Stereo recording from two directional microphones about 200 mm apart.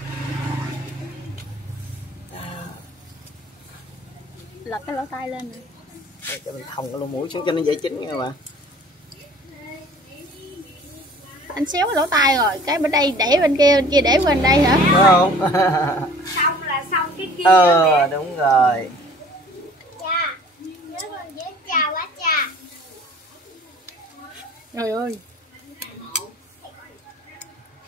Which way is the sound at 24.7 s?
15° right (ahead or behind).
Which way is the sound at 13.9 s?
20° right (ahead or behind).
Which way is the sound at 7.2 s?
25° left (ahead or behind).